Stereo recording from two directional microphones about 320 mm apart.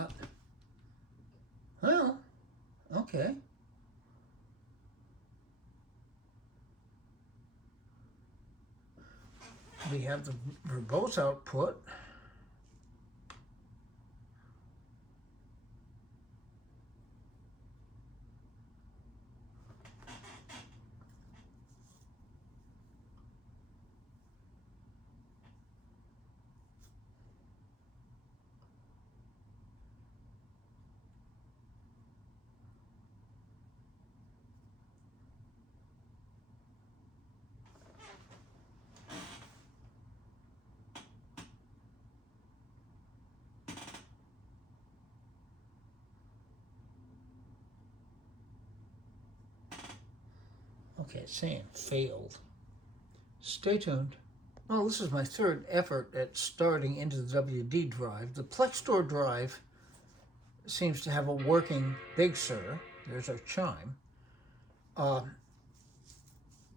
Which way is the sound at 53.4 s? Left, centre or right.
Centre.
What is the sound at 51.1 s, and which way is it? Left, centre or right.
Speech, right.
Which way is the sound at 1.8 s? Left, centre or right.
Right.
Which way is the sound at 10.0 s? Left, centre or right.
Centre.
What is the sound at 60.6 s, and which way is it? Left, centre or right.
Speech, centre.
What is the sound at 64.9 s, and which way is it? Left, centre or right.
Speech, centre.